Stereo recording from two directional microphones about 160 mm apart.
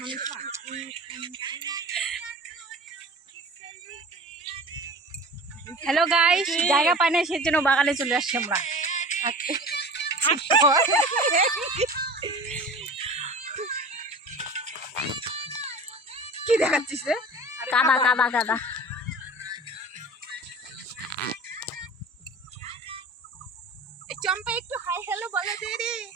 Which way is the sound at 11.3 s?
60° right (ahead or behind).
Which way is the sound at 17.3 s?
20° right (ahead or behind).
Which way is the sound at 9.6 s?
90° left.